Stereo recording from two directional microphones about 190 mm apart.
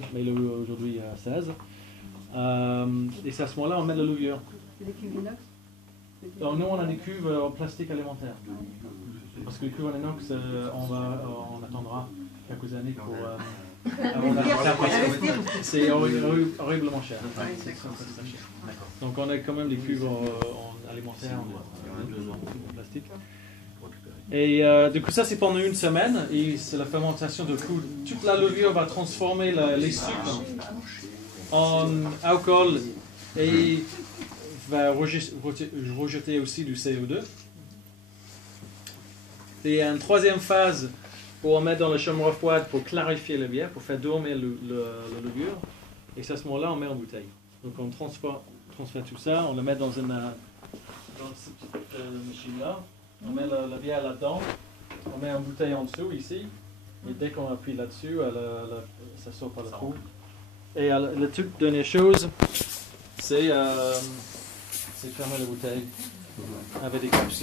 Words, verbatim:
mais il est aujourd'hui euh, seize. Euh, et c'est à ce moment-là on met de la levure. C'est des cuves inox? Alors, nous on a des cuves en plastique alimentaire. Parce que les cuves en inox, euh, on, va, on attendra quelques années pour euh, avant d'acheter. C'est horriblement cher. Donc on a quand même des cuves en, en alimentaire, en, en plastique. Et euh, du coup ça c'est pendant une semaine et c'est la fermentation. Du coup toute la levure va transformer la, les sucres en alcool et va rejeter, rejeter aussi du C O deux. Et il y a une troisième phase où on met dans la chambre froide pour clarifier la bière, pour faire dormir le, le, la levure. Et c'est à ce moment-là on met en bouteille. Donc on transfère, transfère tout ça, on le met dans une dans cette euh, machine-là. On met la, la bière là-dedans, on met une bouteille en dessous ici, et dès qu'on appuie là-dessus, elle, elle, ça sort par le trou. Et elle, la toute dernière chose, c'est euh, fermer la bouteille avec des capsules.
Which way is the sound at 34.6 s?
50° right (ahead or behind).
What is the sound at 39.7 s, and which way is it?
Speech, 45° right (ahead or behind).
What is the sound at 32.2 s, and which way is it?
Speech, 45° right (ahead or behind).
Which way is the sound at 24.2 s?
35° right (ahead or behind).